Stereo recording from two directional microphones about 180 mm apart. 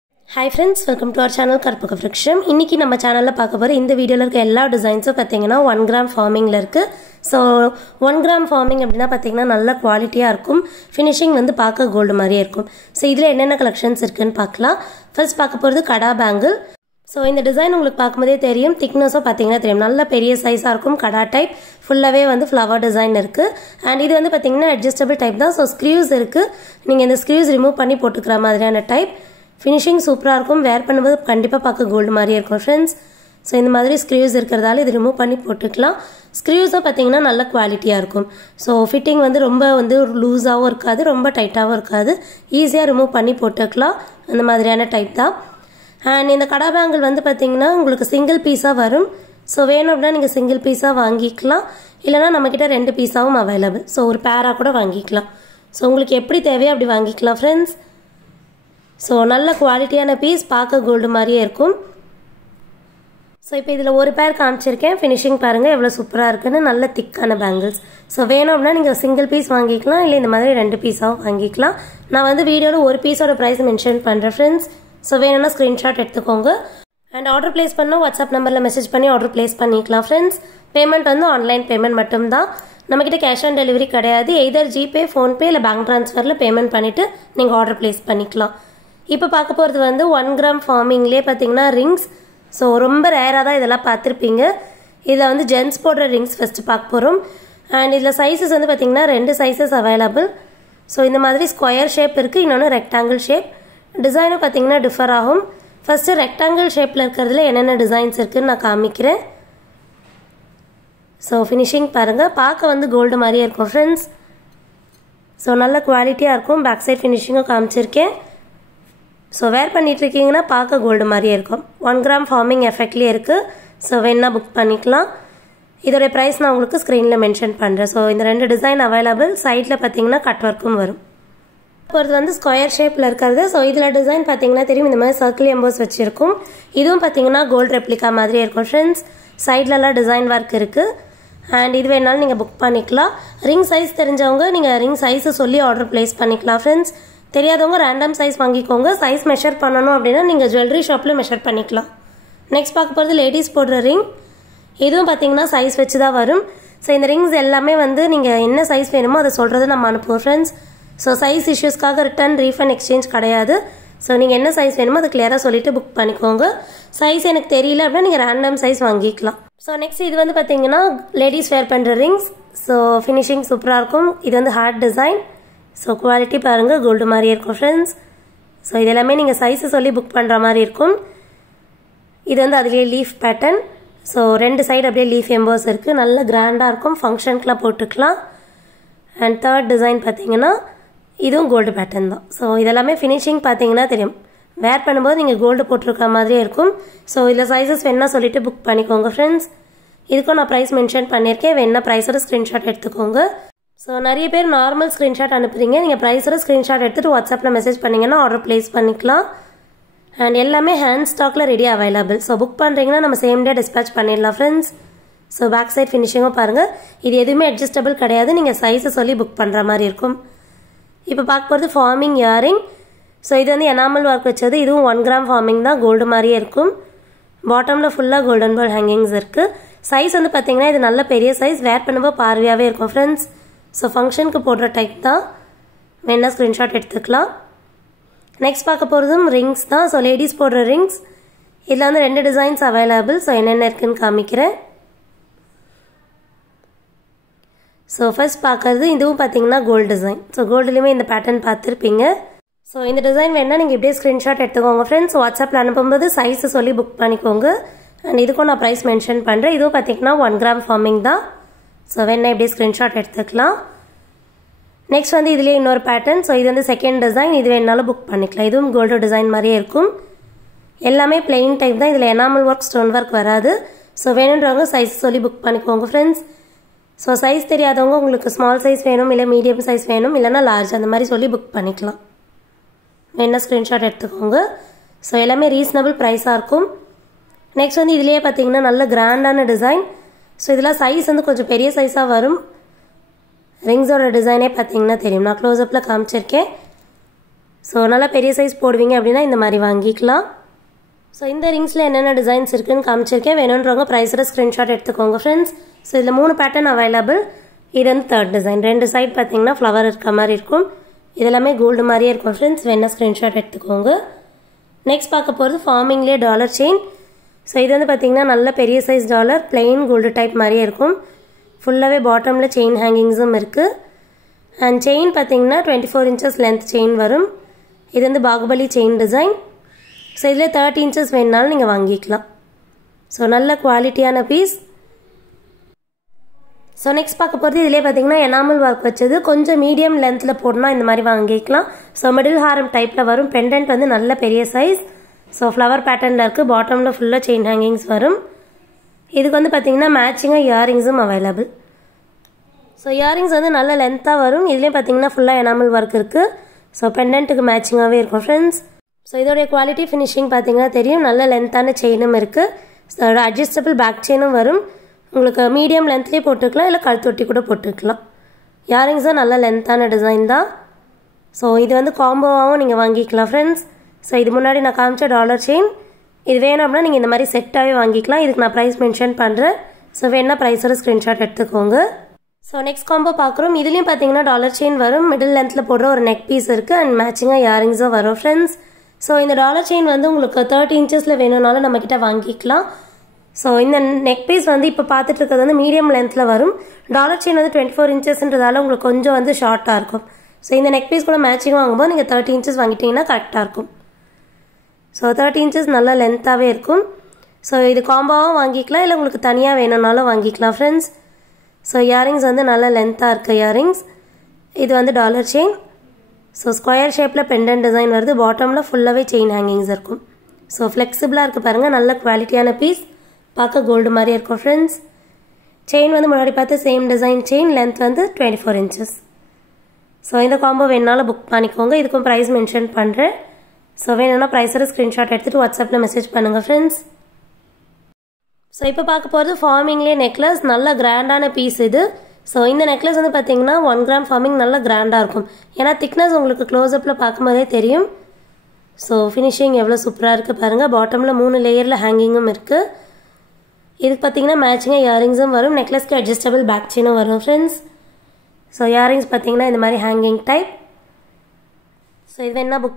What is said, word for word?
Hi friends, welcome to our channel Karpaka Vriksham. இன்னைக்கு நம்ம சேனல்ல பார்க்க போற இந்த வீடியோல இருக்க எல்லா டிசைன்ஸும் பாத்தீங்கன்னா one gram ஃபார்மிங்ல இருக்கு. So one gram ஃபார்மிங் அப்படினா பாத்தீங்கன்னா நல்ல குவாலிட்டியா இருக்கும். ஃபினிஷிங் வந்து பார்க்க கோல்ட் மாதிரியே இருக்கும். So இதுல என்னென்ன கலெக்ஷன்ஸ் இருக்குன்னு பார்க்கலாம். ஃபர்ஸ்ட் பார்க்க போறது கடா பேங்கிள். So இந்த டிசைன் உங்களுக்கு பாக்கும்போதே தெரியும். thickness பாத்தீங்கன்னா தெரியும். நல்ல பெரிய சைஸா இருக்கும். கடா டைப் ஃபுல்லாவே வந்து ஃப்ளவர் டிசைன் இருக்கு. and இது வந்து பாத்தீங்கன்னா adjustable டைப் தான். So screws இருக்கு. நீங்க இந்த screws ரிமூவ் பண்ணி போட்டுக்கிற மாதிரியான டைப். Finishing சூப்பரா இருக்கும். வேர் பண்ணும்போது கண்டிப்பா பார்க்க கோல்ட் மாதிரியே இருக்கும் फ्रेंड्स. சோ இந்த மாதிரி ஸ்க்ரூஸ் இருக்குறதால இது ரிமூவ் பண்ணி போட்டுக்கலாம். ஸ்க்ரூஸ் பாத்தீங்கன்னா நல்ல குவாலிட்டியா இருக்கும். சோ ஃபிட்டிங் வந்து ரொம்ப வந்து லூஸாவும் இருக்காது, ரொம்ப டைட்டாவும் இருக்காது. ஈஸியா ரிமூவ் பண்ணி போட்டுக்கலாம். அந்த மாதிரியான டைப் தான். and இந்த கடா பேங்கிள் வந்து பாத்தீங்கன்னா உங்களுக்கு சிங்கிள் பீஸா வரும். சோ வேணும் அப்படினா நீங்க சிங்கிள் பீஸா வாங்கிக்கலாம். இல்லனா நம்மகிட்ட ரெண்டு பீஸாவும் அவேலபிள். சோ ஒரு பேரா கூட வாங்கிக்கலாம். சோ உங்களுக்கு எப்படி தேவையோ அப்படி வாங்கிக்கலாம் फ्रेंड्स. So நல்ல குவாலிட்டியான பீஸ் பார்க்க கோல்ட் மாதிரியே இருக்கும். சோ இப்போ இதுல ஒரு பேர் காமிச்சிருக்கேன். ஃபினிஷிங் பாருங்க எவ்வளவு சூப்பரா இருக்குன்னு. நல்ல திக்கான பேங்கிள்ஸ். சோ வேணும்னா நீங்க சிங்கிள் பீஸ் வாங்கிக்கலாம், இல்ல இந்த மாதிரி ரெண்டு பீஸாவும் வாங்கிக்கலாம். நான் வந்து வீடியோல ஒரு பீஸோட பிரைஸ் மென்ஷன் பண்றேன் फ्रेंड्स. சோ வேணும்னா ஸ்கிரீன்ஷாட் எடுத்துக்கோங்க. and ஆர்டர் பிளேஸ் பண்ணா வாட்ஸ்அப் நம்பர்ல மெசேஜ் பண்ணி ஆர்டர் பிளேஸ் பண்ணிக்கலாம் फ्रेंड्स. பேமெண்ட் வந்து ஆன்லைன் பேமெண்ட் மட்டும் தான். நம்ம கிட்ட கேஷ் ஆன் டெலிவரி கிடையாது. எய்தர் ஜிபே, ஃபோன்பே இல்ல பேங்க் ட்ரான்ஸ்ஃபர்ல பேமெண்ட் பண்ணிட்டு நீங்க ஆர்டர் பிளேஸ் பண்ணிக்கலாம். இப்போ பார்க்க போறது வந்து one gram ஃபார்மிங்லயே பாத்தீங்கன்னா ரிங்ஸ். சோ ரொம்ப ரேரா தான் இதெல்லாம் பார்த்திருப்பீங்க. இதுல வந்து ஜென்ஸ் போடுற ரிங்ஸ் ஃபர்ஸ்ட் பார்க்க போறோம். and இதுல சைஸஸ் வந்து பாத்தீங்கன்னா ரெண்டு சைஸஸ் அவேலபிள். சோ இந்த மாதிரி ஸ்கொயர் ஷேப் இருக்கு, இன்னொன்னு ரெக்டாங்கிள் ஷேப். டிசைனும் பாத்தீங்கன்னா டிஃபர் ஆகும். ஃபர்ஸ்ட் ரெக்டாங்கிள் ஷேப்ல இருக்கிறதுல என்னென்ன டிசைன்ஸ் இருக்குன்னு நான் காமிக்கிறேன். சோ ஃபினிஷிங் பாருங்க பார்க்க வந்து கோல்ட் மாதிரியே இருக்கும் फ्रेंड्स. சோ நல்ல குவாலிட்டியா இருக்கும். பேக் சைடு ஃபினிஷிங்கும் காமிச்சிருக்கேன். சோ வேர் பண்ணிட்டு இருக்கீங்கன்னா பார்க்க கோல்ட் மாதிரியே இருக்கும். one gram ஃபார்மிங் எஃபெக்ட்லயே இருக்கு. சோ வேணா புக் பண்ணிக்கலாம். இதோட பிரைஸ் நான் உங்களுக்கு ஸ்கிரீன்ல மென்ஷன் பண்றேன். சோ இந்த ரெண்டு டிசைன் அவைலபிள். சைடுல பாத்தீங்கன்னா கட் வர்க்கும் வரும். இது வந்து ஸ்கொயர் ஷேப்ல இருக்கிறது. சோ இதுல டிசைன் பாத்தீங்கன்னா தெரியும். இந்த மாதிரி சர்க்கிள் எம்போஸ் வச்சிருக்கும். இதுவும் பாத்தீங்கன்னா கோல்ட் ரெப்ளிகா மாதிரியே இருக்கும் फ्रेंड्स. சைடுல எல்லாம் டிசைன் வர்க் இருக்கு. and இது வேணாலும் நீங்க புக் பண்ணிக்கலாம். ரிங் சைஸ் தெரிஞ்சவங்க நீங்க ரிங் சைஸ் சொல்லி ஆர்டர் பிளேஸ் பண்ணிக்கலாம் फ्रेंड्स. தெரியாதவங்க ரேண்டம் சைஸ் வாங்கிக்கோங்க. சைஸ் மெஷர் பண்ணணும் அப்படின்னா நீங்க ஜுவல்லரி ஷாப்ல மெஷர் பண்ணிக்கலாம். நெக்ஸ்ட் பார்க்க போறது லேடிஸ் போடுற ரிங். இதுவும் பாத்தீங்கன்னா சைஸ் வச்சு தான் வரும். ஸோ இந்த ரிங்ஸ் எல்லாமே வந்து நீங்க என்ன சைஸ் வேணுமோ அதை சொல்றதை நம்ம அனுப்புவோம் friends. So size இஷ்யூஸ்க்காக return refund exchange கிடையாது. ஸோ நீங்க என்ன சைஸ் வேணுமோ அதை கிளியரா சொல்லிட்டு புக் பண்ணிக்கோங்க. சைஸ் எனக்கு தெரியல அப்படின்னா நீங்க ரேண்டம் சைஸ் வாங்கிக்கலாம். ஸோ நெக்ஸ்ட் இது வந்து பாத்தீங்கன்னா லேடிஸ் வேர் பண்ற ரிங்ஸ். ஸோ ஃபினிஷிங் சூப்பரா இருக்கும். இது வந்து ஹார்ட் டிசைன். ஸோ குவாலிட்டி பாருங்க கோல்டு மாதிரி இருக்கும் ஃப்ரெண்ட்ஸ். ஸோ இது எல்லாமே நீங்கள் சைஸை சொல்லி புக் பண்ணுற மாதிரி இருக்கும். இது வந்து அதுலேயே லீஃப் பேட்டர்ன். ஸோ ரெண்டு சைடு அப்படியே லீஃப் எம்போஸ் இருக்குது. நல்ல கிராண்டாக இருக்கும். ஃபங்க்ஷனுக்குலாம் போட்டுக்கலாம். அண்ட் தேர்ட் டிசைன் பார்த்தீங்கன்னா இதுவும் கோல்டு பேட்டர்ன் தான். ஸோ இதெல்லாமே ஃபினிஷிங் பார்த்தீங்கன்னா தெரியும். வேர் பண்ணும்போது நீங்கள் கோல்டு போட்டிருக்க மாதிரியே இருக்கும். ஸோ இதில் சைஸஸ் வேணா சொல்லிட்டு புக் பண்ணிக்கோங்க ஃப்ரெண்ட்ஸ். இதுக்கும் நான் ப்ரைஸ் மென்ஷன் பண்ணியிருக்கேன். வேணா ப்ரைஸோட ஸ்க்ரீன்ஷாட் எடுத்துக்கோங்க. ஸோ நிறைய பேர் நார்மல் ஸ்க்ரீன்ஷாட் அனுப்புறீங்க. நீங்கள் ப்ரைஸோட ஸ்க்ரீன்ஷாட் எடுத்துகிட்டு வாட்ஸ்அப்பில் மெசேஜ் பண்ணிங்கன்னா ஆர்டர் பிளேஸ் பண்ணிக்கலாம். அண்ட் எல்லாமே hand ஸ்டாக்ல ready available. So book பண்ணுறீங்கன்னா நம்ம சேம் டே டிஸ்பேச் பண்ணிடலாம் ஃப்ரெண்ட்ஸ். ஸோ பேக் சைட் ஃபினிஷிங்கும் பாருங்கள். இது எதுவுமே அட்ஜஸ்டபிள் கிடையாது. நீங்கள் சைஸை சொல்லி புக் பண்ணுற மாதிரி இருக்கும். இப்போ பார்க்க போகிறது ஃபார்மிங் இயரிங். ஸோ இது வந்து எனாமல் ஒர்க் வச்சது. இதுவும் ஒன் கிராம் ஃபார்மிங் தான். கோல்டு மாதிரியே இருக்கும். பாட்டமில் ஃபுல்லாக கோல்டன் பால் ஹேங்கிங்ஸ் இருக்குது. சைஸ் வந்து பார்த்தீங்கன்னா இது நல்ல பெரிய சைஸ். வேர் பண்ணும்போது பார்வையாகவே இருக்கும் ஃப்ரெண்ட்ஸ். ஸோ ஃபங்க்ஷனுக்கு போடுற டைப் தான். வேணா ஸ்க்ரீன்ஷாட் எடுத்துக்கலாம். நெக்ஸ்ட் பார்க்க போகிறதும் ரிங்ஸ் தான். ஸோ லேடிஸ் போடுற ரிங்ஸ். இதில் வந்து ரெண்டு டிசைன்ஸ் அவைலபிள். ஸோ என்னென்ன இருக்குன்னு காமிக்கிறேன். ஸோ ஃபர்ஸ்ட் பார்க்குறது இதுவும் பார்த்தீங்கன்னா கோல்டு டிசைன். ஸோ கோல்டுலேயுமே இந்த பேட்டர்ன் பார்த்துருப்பீங்க. ஸோ இந்த டிசைன் வேணால் நீங்கள் இப்படியே ஸ்க்ரீன்ஷாட் எடுத்துக்கோங்க ஃப்ரெண்ட்ஸ். வாட்ஸ்அப்பில் அனுப்பும்போது சைஸை சொல்லி புக் பண்ணிக்கோங்க. அண்ட் இதுக்கும் நான் ப்ரைஸ் மென்ஷன் பண்ணுறேன். இதுவும் பார்த்தீங்கன்னா ஒன் கிராம் ஃபார்மிங் தான். ஸோ வேணா இப்படியே ஸ்க்ரீன்ஷாட் எடுத்துக்கலாம். நெக்ஸ்ட் வந்து இதுலேயே இன்னொரு பேட்டர்ன். ஸோ இது வந்து செகண்ட் டிசைன். இது வேணாலும் புக் பண்ணிக்கலாம். இதுவும் கோல்டு டிசைன் மாதிரியே இருக்கும். எல்லாமே பிளெயின் டைப் தான். இதில் எனாமல் ஒர்க் ஸ்டோன் ஒர்க் வராது. ஸோ வேணுன்றவங்க சைஸ் சொல்லி புக் பண்ணிக்கோங்க ஃப்ரெண்ட்ஸ். ஸோ சைஸ் தெரியாதவங்க உங்களுக்கு ஸ்மால் சைஸ் வேணும், இல்லை மீடியம் சைஸ் வேணும், இல்லைனா லார்ஜ் அந்த மாதிரி சொல்லி புக் பண்ணிக்கலாம். வேணா ஸ்க்ரீன்ஷாட் எடுத்துக்கோங்க. ஸோ எல்லாமே ரீசனபிள் ப்ரைஸாக இருக்கும். நெக்ஸ்ட் வந்து இதுலேயே பார்த்தீங்கன்னா நல்ல கிராண்டான டிசைன். ஸோ இதெல்லாம் சைஸ் வந்து கொஞ்சம் பெரிய சைஸாக வரும். ரிங்ஸோட டிசைனே பார்த்தீங்கன்னா தெரியும். நான் க்ளோஸ்அப்பில் காமிச்சிருக்கேன். ஸோ நல்லா பெரிய சைஸ் போடுவீங்க அப்படின்னா இந்த மாதிரி வாங்கிக்கலாம். ஸோ இந்த ரிங்ஸில் என்னென்ன டிசைன்ஸ் இருக்குதுன்னு காமிச்சிருக்கேன். வேணுன்றவங்க ப்ரைஸோட ஸ்க்ரீன்ஷாட் எடுத்துக்கோங்க ஃப்ரெண்ட்ஸ். ஸோ இதில் மூணு பேட்டர்ன் அவைலபிள். இது வந்து தேர்ட் டிசைன். ரெண்டு சைட் பார்த்தீங்கன்னா ஃப்ளவர் இருக்க மாதிரி இருக்கும். இதெல்லாமே கோல்டு மாதிரியே இருக்கும் ஃப்ரெண்ட்ஸ். வேணா ஸ்க்ரீன்ஷாட் எடுத்துக்கோங்க. நெக்ஸ்ட் பார்க்க போகிறது ஃபார்மிங்லேயே டாலர் செயின். ஸோ இது வந்து பார்த்தீங்கன்னா நல்ல பெரிய size dollar, plain gold type மாதிரியே இருக்கும். ஃபுல்லாகவே பாட்டமில் செயின் ஹேங்கிங்ஸும் இருக்குது. அண்ட் செயின் பார்த்தீங்கன்னா twenty four inches length chain வரும். இது வந்து பாகுபலி செயின் டிசைன். ஸோ இதில் தேர்ட்டி இன்ச்சஸ் வேணுனாலும் நீங்கள் வாங்கிக்கலாம். ஸோ நல்ல குவாலிட்டியான பீஸ். ஸோ நெக்ஸ்ட் பார்க்க போகிறது இதிலே பார்த்தீங்கன்னா எனாமல் ஒர்க் வச்சது. கொஞ்சம் மீடியம் லென்த்தில் போடணும் இந்த மாதிரி வாங்கிக்கலாம். ஸோ மிடில் ஹாரம் டைப்பில் வரும். பெண்டன்ட் வந்து நல்ல பெரிய சைஸ். ஸோ ஃப்ளவர் பேட்டர்னில் இருக்குது. பாட்டமில் ஃபுல்லாக செயின் ஹேங்கிங்ஸ் வரும். இதுக்கு வந்து பார்த்தீங்கன்னா மேட்சிங்காக இயரிங்ஸும் அவைலபிள். ஸோ இயரிங்ஸ் வந்து நல்ல லென்த்தாக வரும். இதுலேயும் பார்த்தீங்கன்னா ஃபுல்லாக எனாமல் ஒர்க் இருக்குது. ஸோ பெண்டன்ட்டுக்கு மேட்சிங்காகவே இருக்கும் ஃப்ரெண்ட்ஸ். ஸோ இதோடைய குவாலிட்டி ஃபினிஷிங் பார்த்தீங்கன்னா தெரியும். நல்ல லென்த்தான செயினும் இருக்குது. ஸோ அதோட அட்ஜஸ்டபிள் பேக் செயினும் வரும். உங்களுக்கு மீடியம் லென்த்லேயே போட்டுக்கலாம், இல்லை கழுத்தொட்டி கூட போட்டுக்கலாம். இயரிங்ஸும் நல்ல லென்த்தான டிசைன் தான். ஸோ இது வந்து காம்போவாகவும் நீங்கள் வாங்கிக்கலாம் ஃப்ரெண்ட்ஸ். ஸோ இது முன்னாடி நான் காமிச்ச டாலர் செயின். இது வேணும் அப்படின்னா நீங்கள் இந்த மாதிரி செட்டாகவே வாங்கிக்கலாம். இதுக்கு நான் ப்ரைஸ் மென்ஷன் பண்ணுறேன். ஸோ வேணா ப்ரைஸோட ஸ்க்ரீன்ஷாட் எடுத்துக்கோங்க. ஸோ நெக்ஸ்ட் காம்போ பார்க்குறோம். இதுலேயும் பார்த்தீங்கன்னா டாலர் செயின் வரும். மிடில் லென்த்தில் போடுற ஒரு நெக் பீஸ் இருக்குது. அண்ட் மேட்சிங்காக இயரிங்ஸும் வரும் ஃப்ரெண்ட்ஸ். ஸோ இந்த டாலர் செயின் வந்து உங்களுக்கு தேர்ட்டி இன்ச்சஸில் வேணும்னாலும் நம்மக்கிட்ட வாங்கிக்கலாம். ஸோ இந்த நெக் பீஸ் வந்து இப்போ பார்த்துட்டு இருக்கிறது வந்து மீடியம் லென்த்தில் வரும். டாலர் செயின் வந்து டுவெண்ட்டி ஃபோர் இன்ச்சஸ்ன்றதால உங்களுக்கு கொஞ்சம் வந்து ஷார்ட்டாக இருக்கும். ஸோ இந்த நெக் பீஸ் கூட மேட்சிங் வாங்கும்போது நீங்கள் தேர்ட்டி இன்ச்சஸ் வாங்கிட்டீங்கன்னா கரெக்டாக இருக்கும். ஸோ தேர்ட்டி இன்ச்சஸ் நல்லா லென்த்தாகவே இருக்கும். ஸோ இது காம்போவாகவும் வாங்கிக்கலாம், இல்லை உங்களுக்கு தனியாக வேணும்னாலும் வாங்கிக்கலாம் ஃப்ரெண்ட்ஸ். ஸோ இயரிங்ஸ் வந்து நல்லா லென்த்தாக இருக்குது இயரிங்ஸ். இது வந்து டாலர் செயின். ஸோ ஸ்கொயர் ஷேப்பில் பெண்டன்ட் டிசைன் வருது. பாட்டமில் ஃபுல்லாகவே செயின் ஹேங்கிங்ஸ் இருக்கும். ஸோ ஃப்ளெக்சிபிளாக இருக்குது பாருங்கள். நல்ல குவாலிட்டியான பீஸ். பார்க்க கோல்டு மாதிரி இருக்கும் ஃப்ரெண்ட்ஸ். செயின் வந்து முன்னாடி பார்த்து சேம் டிசைன் செயின். லென்த் வந்து டுவெண்ட்டி ஃபோர் இன்ச்சஸ். ஸோ இந்த காம்போ வேணுனாலும் புக் பண்ணிக்கோங்க. இதுக்கும் ப்ரைஸ் மென்ஷன் பண்ணுறேன். ஸோ வேணும்னா ப்ரைஸோட ஸ்க்ரீன்ஷாட் எடுத்துகிட்டு வாட்ஸ்அப்பில் மெசேஜ் பண்ணுங்கள் ஃப்ரெண்ட்ஸ். ஸோ இப்போ பார்க்க போகிறது ஃபார்மிங்லேயே நெக்லஸ். நல்ல கிராண்டான பீஸ் இது. ஸோ இந்த நெக்லஸ் வந்து பார்த்தீங்கன்னா ஒன் கிராம் ஃபார்மிங் நல்லா கிராண்டாக இருக்கும். ஏன்னா திக்னஸ் உங்களுக்கு க்ளோஸ்அப்பில் பார்க்கும்போதே தெரியும். ஸோ ஃபினிஷிங் எவ்வளோ சூப்பராக இருக்குது பாருங்கள். பாட்டமில் மூணு லேயரில் ஹேங்கிங்கும் இருக்குது. இதுக்கு பார்த்தீங்கன்னா மேட்சிங்காக இயரிங்ஸும் வரும். நெக்லஸ்க்கு அட்ஜஸ்டபிள் பேக் செயினும் வரும் ஃப்ரெண்ட்ஸ். ஸோ இயரிங்ஸ் பார்த்தீங்கன்னா இந்த மாதிரி ஹேங்கிங் டைப். ஸோ இது வேணா புக்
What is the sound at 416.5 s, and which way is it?
A woman's voice, 15° left (ahead or behind).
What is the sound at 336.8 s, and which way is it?
A woman's voice, 20° left (ahead or behind).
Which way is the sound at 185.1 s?
15° left (ahead or behind).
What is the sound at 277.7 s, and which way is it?
A woman's voice, 15° left (ahead or behind).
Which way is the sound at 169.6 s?
25° left (ahead or behind).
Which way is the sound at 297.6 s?
15° left (ahead or behind).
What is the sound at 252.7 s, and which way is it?
A woman's voice, 25° left (ahead or behind).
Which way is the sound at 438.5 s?
25° left (ahead or behind).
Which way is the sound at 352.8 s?
20° left (ahead or behind).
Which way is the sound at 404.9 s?
15° left (ahead or behind).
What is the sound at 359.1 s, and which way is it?
Speech, 25° left (ahead or behind).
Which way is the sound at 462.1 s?
20° left (ahead or behind).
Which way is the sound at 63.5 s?
20° left (ahead or behind).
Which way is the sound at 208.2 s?
20° left (ahead or behind).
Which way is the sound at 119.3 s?
10° left (ahead or behind).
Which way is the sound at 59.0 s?
25° left (ahead or behind).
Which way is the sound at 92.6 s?
15° left (ahead or behind).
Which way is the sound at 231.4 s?
15° left (ahead or behind).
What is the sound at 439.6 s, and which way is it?
A woman's voice, 25° left (ahead or behind).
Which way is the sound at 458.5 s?
10° left (ahead or behind).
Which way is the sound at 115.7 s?
15° left (ahead or behind).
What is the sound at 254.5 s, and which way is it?
A woman's voice, 10° left (ahead or behind).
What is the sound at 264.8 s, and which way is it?
A woman's voice, 15° left (ahead or behind).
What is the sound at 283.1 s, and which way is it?
A woman's voice, 20° left (ahead or behind).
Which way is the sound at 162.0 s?
15° left (ahead or behind).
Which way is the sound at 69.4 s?
15° left (ahead or behind).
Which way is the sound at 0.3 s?
25° left (ahead or behind).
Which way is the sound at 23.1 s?
20° left (ahead or behind).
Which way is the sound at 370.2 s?
15° left (ahead or behind).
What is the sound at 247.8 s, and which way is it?
A woman's voice, 20° left (ahead or behind).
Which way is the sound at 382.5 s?
25° left (ahead or behind).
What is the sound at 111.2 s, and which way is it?
A woman's voice, 15° left (ahead or behind).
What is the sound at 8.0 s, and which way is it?
A woman's voice, 25° left (ahead or behind).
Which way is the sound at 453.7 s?
25° left (ahead or behind).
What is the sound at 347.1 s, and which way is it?
Speech, 5° left (ahead or behind).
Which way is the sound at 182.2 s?
15° left (ahead or behind).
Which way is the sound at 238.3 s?
20° left (ahead or behind).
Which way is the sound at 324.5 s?
15° left (ahead or behind).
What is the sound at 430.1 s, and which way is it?
A woman's voice, 10° left (ahead or behind).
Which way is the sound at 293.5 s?
15° left (ahead or behind).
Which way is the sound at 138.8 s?
15° left (ahead or behind).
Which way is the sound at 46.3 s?
20° left (ahead or behind).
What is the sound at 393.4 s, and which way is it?
A woman's voice, 15° left (ahead or behind).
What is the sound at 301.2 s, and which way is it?
A woman's voice, 25° left (ahead or behind).